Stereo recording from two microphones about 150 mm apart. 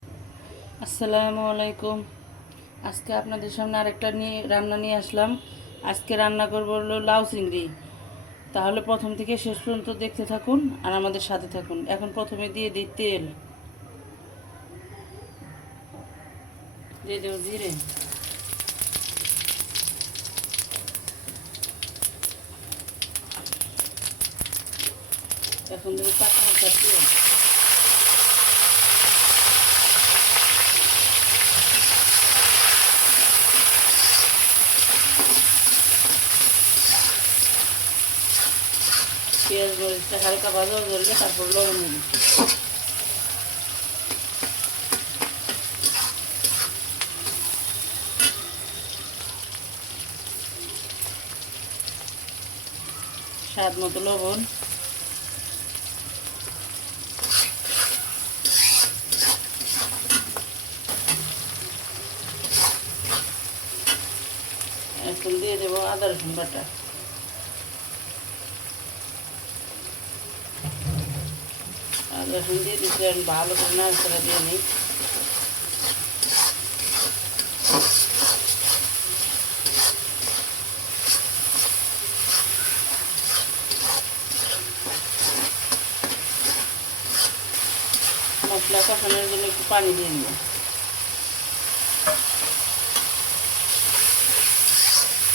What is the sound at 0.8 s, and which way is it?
A woman's voice, 60° left (ahead or behind).